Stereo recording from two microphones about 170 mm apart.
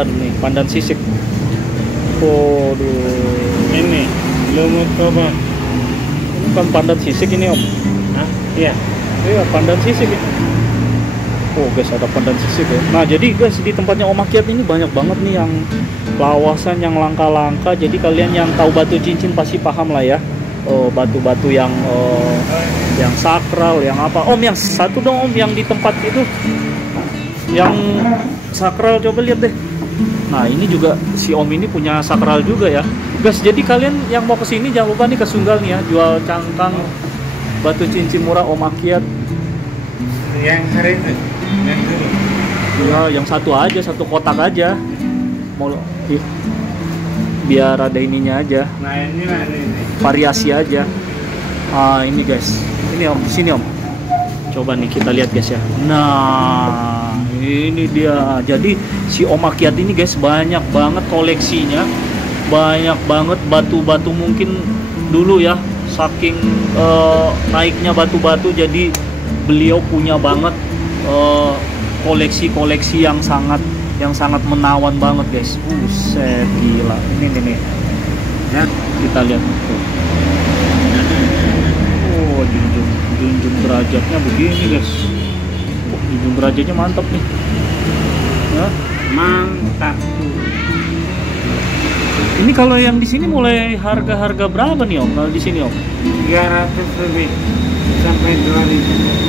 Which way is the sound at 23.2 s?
10° right (ahead or behind).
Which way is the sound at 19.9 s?
5° right (ahead or behind).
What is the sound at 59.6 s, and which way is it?
Speech, 10° right (ahead or behind).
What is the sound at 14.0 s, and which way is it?
Speech, 25° right (ahead or behind).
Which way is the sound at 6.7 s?
5° right (ahead or behind).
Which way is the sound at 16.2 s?
5° right (ahead or behind).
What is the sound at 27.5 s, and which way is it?
Speech, 5° right (ahead or behind).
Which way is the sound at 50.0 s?
15° right (ahead or behind).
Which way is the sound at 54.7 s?
5° right (ahead or behind).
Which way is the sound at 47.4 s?
10° right (ahead or behind).